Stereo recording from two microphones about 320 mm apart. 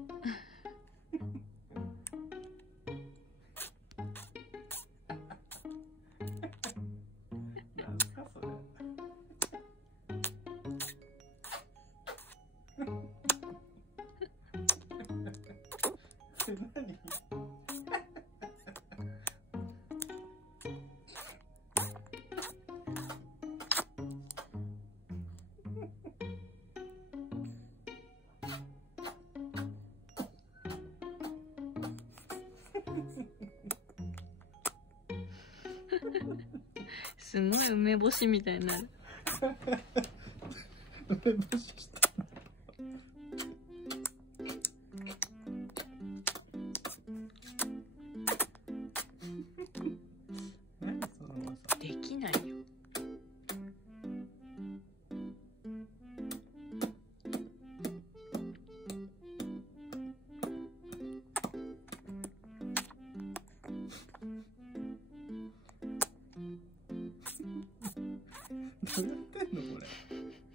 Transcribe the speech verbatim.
すごい梅干しみたいになる。梅干しした。何その技。できないよ。どうやってんのこれ。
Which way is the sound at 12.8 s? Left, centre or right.
Left.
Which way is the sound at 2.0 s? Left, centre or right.
Centre.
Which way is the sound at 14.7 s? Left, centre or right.
Centre.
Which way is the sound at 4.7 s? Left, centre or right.
Centre.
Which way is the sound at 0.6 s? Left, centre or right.
Centre.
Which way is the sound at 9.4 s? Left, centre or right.
Centre.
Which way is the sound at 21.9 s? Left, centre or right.
Centre.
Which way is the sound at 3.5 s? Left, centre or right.
Centre.